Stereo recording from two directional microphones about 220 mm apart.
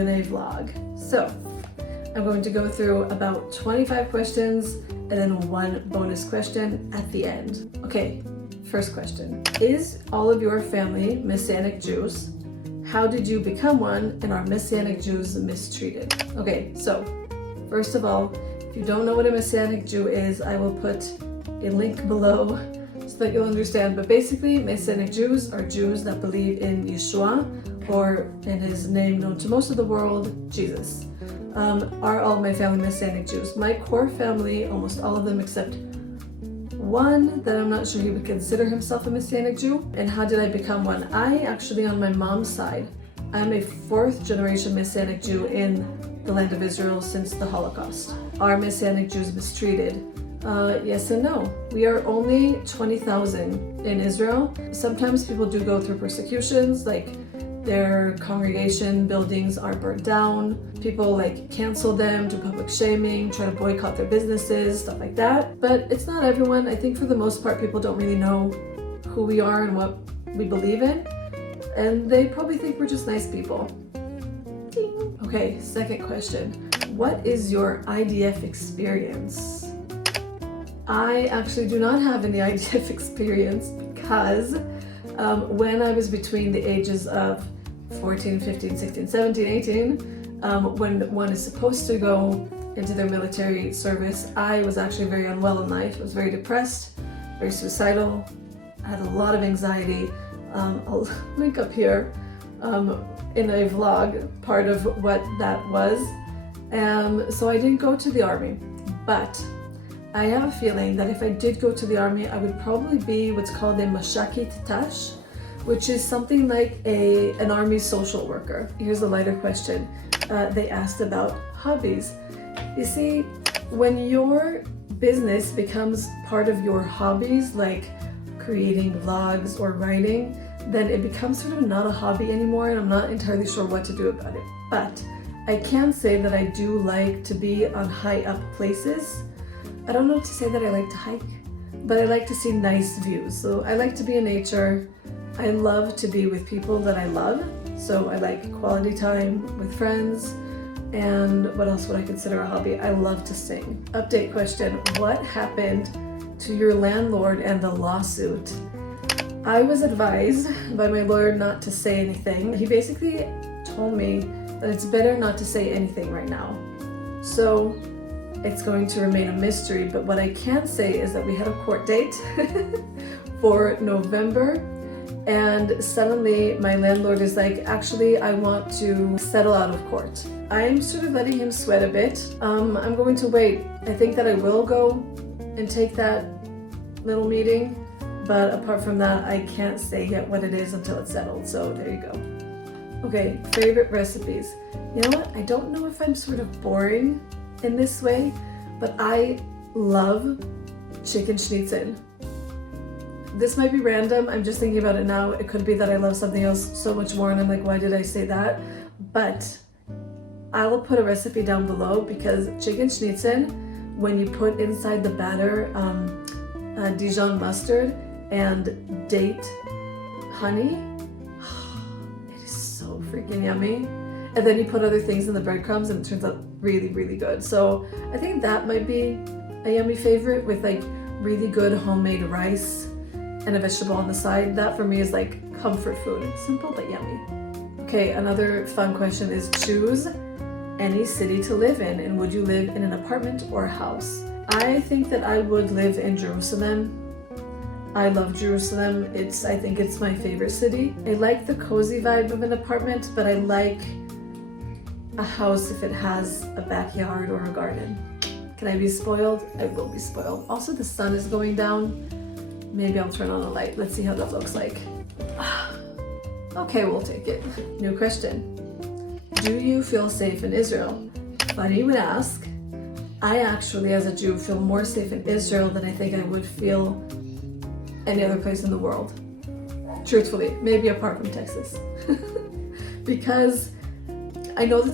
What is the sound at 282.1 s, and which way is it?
Speech, 15° right (ahead or behind).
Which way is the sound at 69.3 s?
15° right (ahead or behind).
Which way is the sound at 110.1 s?
15° right (ahead or behind).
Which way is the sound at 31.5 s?
15° right (ahead or behind).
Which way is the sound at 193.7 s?
15° right (ahead or behind).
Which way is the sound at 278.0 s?
15° right (ahead or behind).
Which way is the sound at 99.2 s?
15° right (ahead or behind).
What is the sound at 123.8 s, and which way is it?
A woman's voice, 10° right (ahead or behind).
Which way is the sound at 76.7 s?
Centre (ahead or behind).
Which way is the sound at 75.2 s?
15° right (ahead or behind).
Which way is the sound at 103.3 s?
15° right (ahead or behind).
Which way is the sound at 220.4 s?
15° right (ahead or behind).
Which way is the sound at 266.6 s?
15° right (ahead or behind).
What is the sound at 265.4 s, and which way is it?
Music, 10° right (ahead or behind).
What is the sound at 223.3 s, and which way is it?
A woman's voice, 15° right (ahead or behind).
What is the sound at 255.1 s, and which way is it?
A woman's voice, 15° right (ahead or behind).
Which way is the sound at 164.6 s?
15° right (ahead or behind).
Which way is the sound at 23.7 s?
15° right (ahead or behind).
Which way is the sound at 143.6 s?
15° right (ahead or behind).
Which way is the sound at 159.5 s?
10° right (ahead or behind).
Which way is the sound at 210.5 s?
15° right (ahead or behind).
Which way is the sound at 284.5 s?
15° right (ahead or behind).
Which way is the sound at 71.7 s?
15° right (ahead or behind).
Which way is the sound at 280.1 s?
15° right (ahead or behind).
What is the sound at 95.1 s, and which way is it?
A woman's voice, 15° right (ahead or behind).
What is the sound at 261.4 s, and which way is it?
Speech, 15° right (ahead or behind).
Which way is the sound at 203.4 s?
15° right (ahead or behind).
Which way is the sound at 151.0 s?
10° right (ahead or behind).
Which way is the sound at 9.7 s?
15° right (ahead or behind).